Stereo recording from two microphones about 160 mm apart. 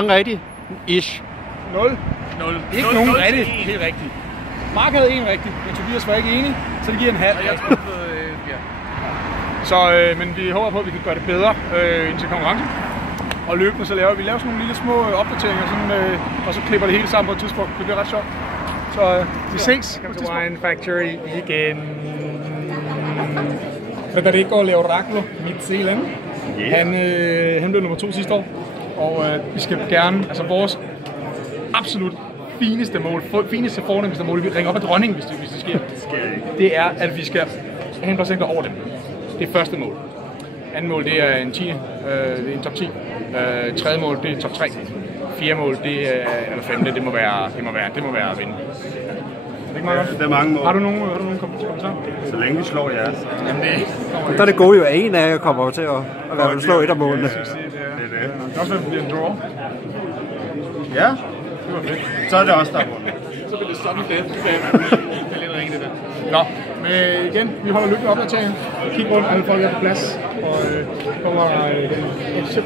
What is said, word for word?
Rigtigt. Ish. nul. nul. Ikke nul, nogen nul rigtigt. Det er rigtigt. Mark havde en rigtig, men Tobias var ikke enig, så det giver en halv. Jeg troede, øh, ja. Så, øh, men vi håber på, at vi kan gøre det bedre øh, ind til konkurrencen. Og løbende så laver vi laver sådan nogle lille små øh, opdateringer, sådan, øh, og så klipper det hele sammen på et tidspunkt. Det bliver ret sjovt. Så øh, vi ses. Welcome to Wine Factory igen. Federico L'Oracolo, Midtjylland. Yeah. Han, øh, han blev nummer to sidste år, og øh, vi skal gerne, altså vores absolut fineste mål, fineste fornemmeste mål, vi ringer op af dronningen, hvis det, hvis det sker, det er, at vi skal have en placering over dem. Det er første mål. Anden mål, det er en tiende, øh, det er en top ti. Øh, tredje mål, det er top tre. Fjerde mål, det er, eller femte, det må være, det må være, det må være at vinde. Ja, det er mange mål. Har du nogle, har du nogle kommentarer? Så længe vi slår jer, så... Jamen, det, så er det gode jo, at en af jer kommer til at, at være at slå et af målene. Det er det. Det kan også være, at det bliver en draw. Ja, det var fedt. Så er det også der mål. Så bliver det sådan det. Det er lidt ringe det der. Nå, men igen, vi holder lykken opdatering. Kig rundt, alle folk er på plads. Og øh, kommer øh,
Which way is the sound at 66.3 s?
Centre (ahead or behind).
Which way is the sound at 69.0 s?
60° right (ahead or behind).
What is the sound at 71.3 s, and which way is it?
A man's voice, 55° right (ahead or behind).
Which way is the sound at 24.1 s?
35° right (ahead or behind).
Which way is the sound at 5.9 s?
15° right (ahead or behind).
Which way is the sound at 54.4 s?
15° left (ahead or behind).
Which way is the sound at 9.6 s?
5° right (ahead or behind).